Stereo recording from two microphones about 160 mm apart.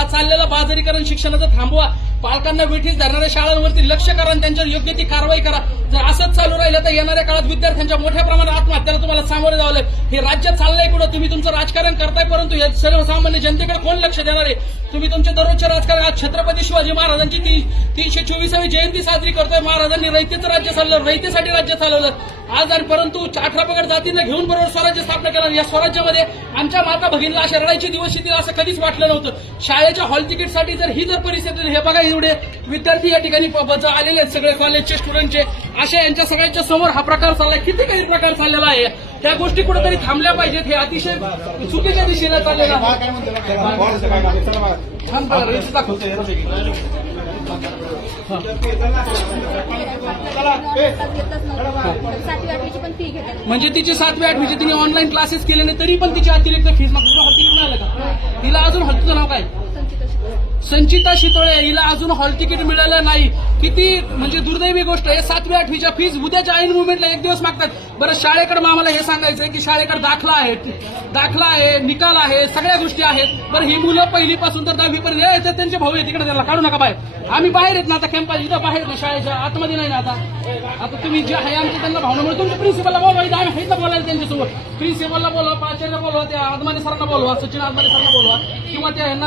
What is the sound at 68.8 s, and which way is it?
A man's voice, 20° left (ahead or behind).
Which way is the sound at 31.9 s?
20° left (ahead or behind).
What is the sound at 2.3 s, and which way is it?
Speech, 40° left (ahead or behind).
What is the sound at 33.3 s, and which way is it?
A woman's voice, 40° left (ahead or behind).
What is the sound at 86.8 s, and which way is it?
A man's voice, 30° left (ahead or behind).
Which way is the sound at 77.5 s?
20° left (ahead or behind).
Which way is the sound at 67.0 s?
25° left (ahead or behind).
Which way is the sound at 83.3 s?
Centre (ahead or behind).